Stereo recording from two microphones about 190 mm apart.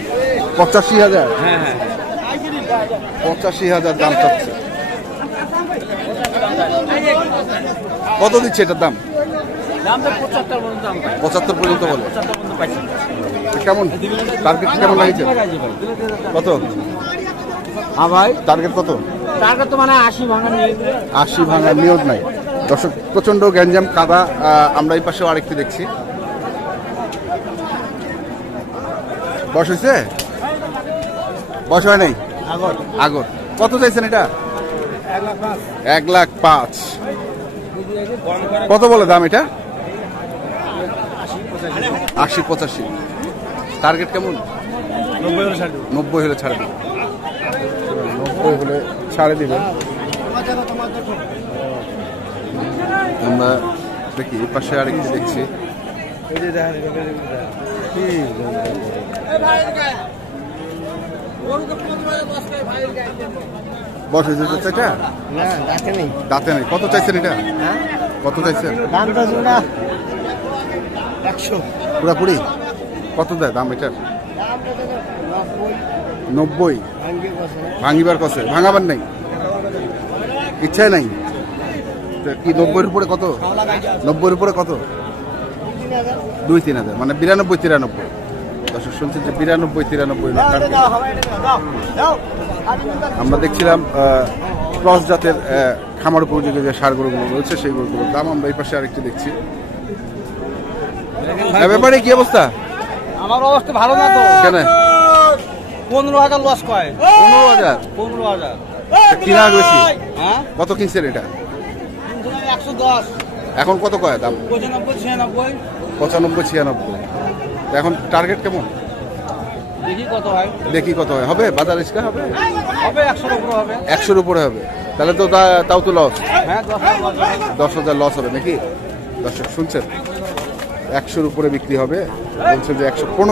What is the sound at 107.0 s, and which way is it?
A man's voice, 45° left (ahead or behind).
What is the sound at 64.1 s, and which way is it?
A man's voice, 20° right (ahead or behind).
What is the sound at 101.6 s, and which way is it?
Speech, centre (ahead or behind).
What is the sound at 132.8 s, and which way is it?
A man's voice, centre (ahead or behind).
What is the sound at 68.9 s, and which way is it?
A man's voice, 15° right (ahead or behind).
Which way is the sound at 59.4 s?
65° right (ahead or behind).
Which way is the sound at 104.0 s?
20° left (ahead or behind).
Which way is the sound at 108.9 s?
50° left (ahead or behind).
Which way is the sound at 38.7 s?
10° right (ahead or behind).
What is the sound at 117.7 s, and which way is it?
A man's voice, centre (ahead or behind).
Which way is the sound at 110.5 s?
Centre (ahead or behind).